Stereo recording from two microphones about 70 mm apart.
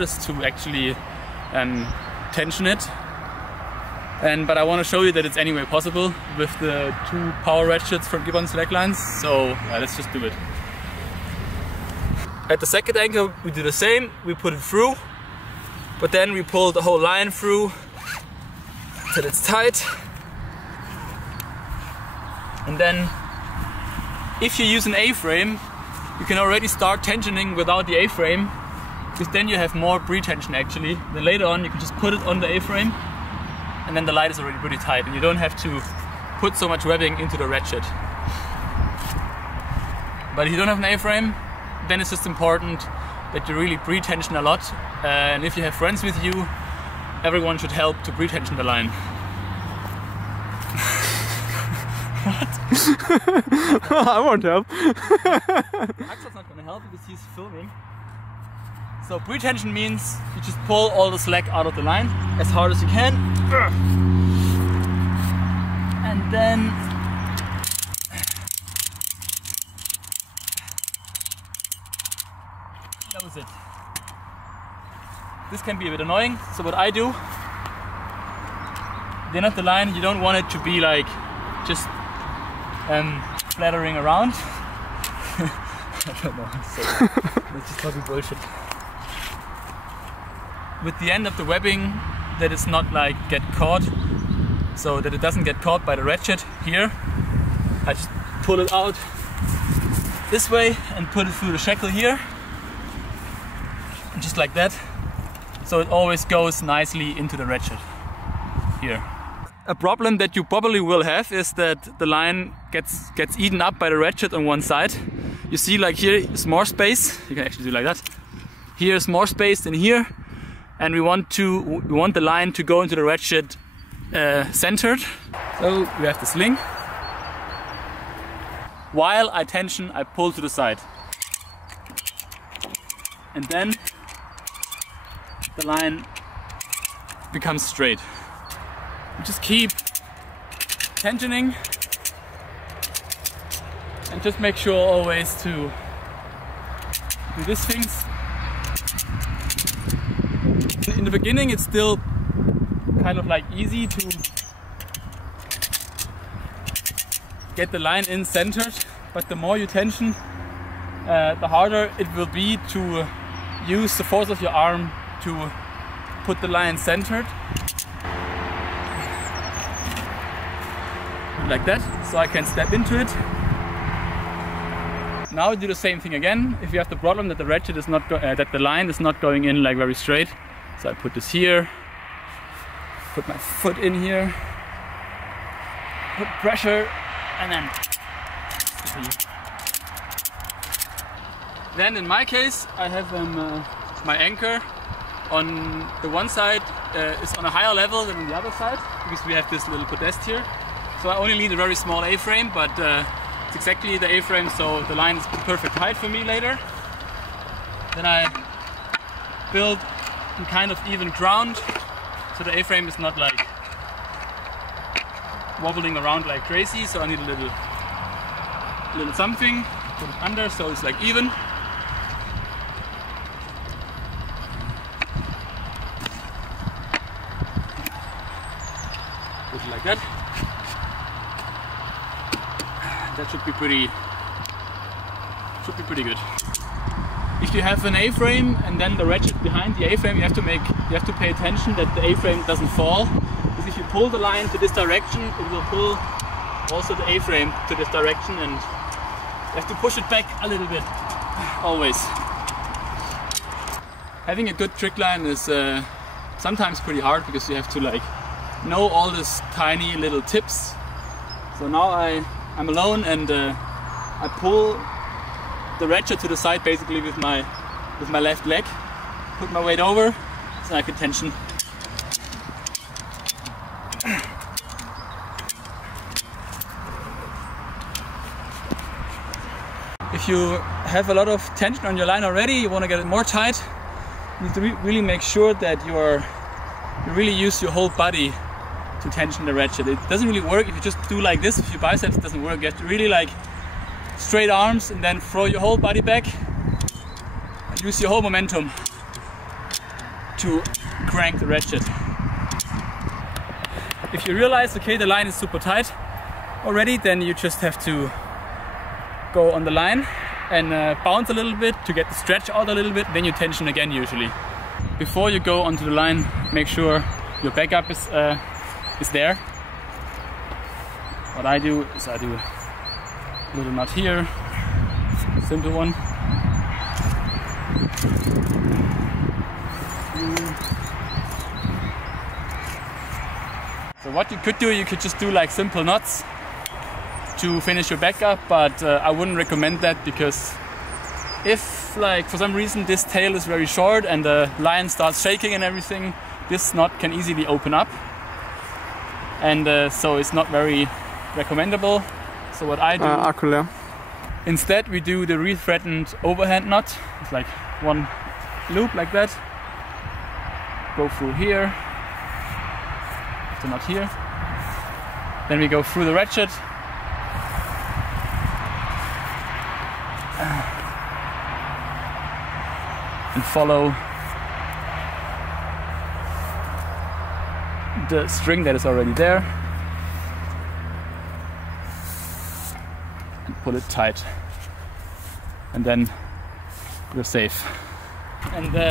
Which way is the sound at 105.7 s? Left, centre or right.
Centre.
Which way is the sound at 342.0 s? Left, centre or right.
Centre.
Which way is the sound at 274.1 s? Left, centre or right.
Centre.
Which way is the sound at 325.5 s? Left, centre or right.
Centre.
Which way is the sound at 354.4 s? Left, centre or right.
Centre.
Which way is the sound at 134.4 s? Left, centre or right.
Centre.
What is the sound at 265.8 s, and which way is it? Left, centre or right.
Speech, centre.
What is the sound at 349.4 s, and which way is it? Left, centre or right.
Speech, centre.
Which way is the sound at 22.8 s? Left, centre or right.
Centre.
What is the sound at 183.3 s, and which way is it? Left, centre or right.
Speech, centre.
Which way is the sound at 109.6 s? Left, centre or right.
Centre.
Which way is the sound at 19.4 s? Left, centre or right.
Centre.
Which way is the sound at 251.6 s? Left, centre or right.
Centre.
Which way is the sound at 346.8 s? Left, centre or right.
Centre.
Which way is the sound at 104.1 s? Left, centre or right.
Centre.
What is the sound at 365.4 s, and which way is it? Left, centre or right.
Speech, centre.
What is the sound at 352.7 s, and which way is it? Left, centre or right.
Speech, centre.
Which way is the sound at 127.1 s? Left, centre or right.
Left.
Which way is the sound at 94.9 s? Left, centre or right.
Centre.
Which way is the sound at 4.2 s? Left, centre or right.
Centre.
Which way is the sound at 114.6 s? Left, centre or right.
Centre.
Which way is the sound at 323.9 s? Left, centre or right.
Centre.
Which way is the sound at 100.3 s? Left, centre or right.
Centre.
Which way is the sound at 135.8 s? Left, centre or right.
Centre.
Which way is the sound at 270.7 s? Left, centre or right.
Centre.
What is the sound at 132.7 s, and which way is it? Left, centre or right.
Mechanisms, centre.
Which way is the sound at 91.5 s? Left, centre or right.
Centre.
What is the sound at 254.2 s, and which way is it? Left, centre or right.
Speech, centre.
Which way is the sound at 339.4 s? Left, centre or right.
Right.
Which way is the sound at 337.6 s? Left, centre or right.
Centre.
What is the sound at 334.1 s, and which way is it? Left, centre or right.
Speech, centre.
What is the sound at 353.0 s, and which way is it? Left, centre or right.
Speech, centre.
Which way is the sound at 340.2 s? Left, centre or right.
Centre.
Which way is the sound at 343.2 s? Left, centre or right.
Centre.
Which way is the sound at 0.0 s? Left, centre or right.
Centre.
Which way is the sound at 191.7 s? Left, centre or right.
Left.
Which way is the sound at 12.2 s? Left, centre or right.
Centre.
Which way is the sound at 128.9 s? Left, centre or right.
Centre.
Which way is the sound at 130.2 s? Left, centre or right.
Centre.